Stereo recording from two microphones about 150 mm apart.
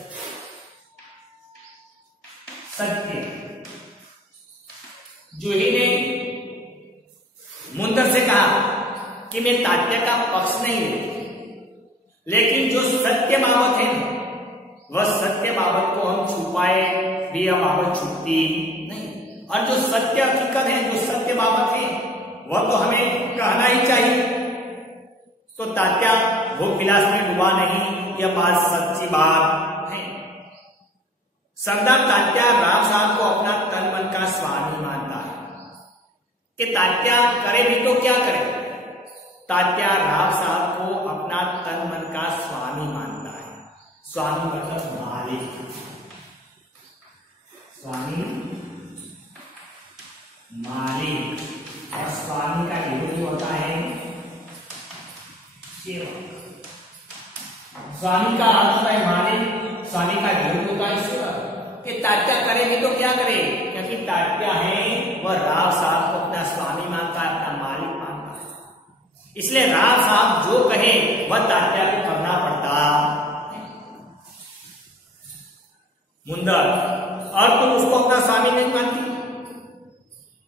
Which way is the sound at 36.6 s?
15° left (ahead or behind).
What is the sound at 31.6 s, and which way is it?
Mantra, 15° left (ahead or behind).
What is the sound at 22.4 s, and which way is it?
Mantra, 20° left (ahead or behind).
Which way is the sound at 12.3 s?
15° left (ahead or behind).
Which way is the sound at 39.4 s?
10° left (ahead or behind).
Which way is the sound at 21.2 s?
15° left (ahead or behind).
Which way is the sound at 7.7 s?
15° left (ahead or behind).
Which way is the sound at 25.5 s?
15° left (ahead or behind).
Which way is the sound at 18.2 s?
5° left (ahead or behind).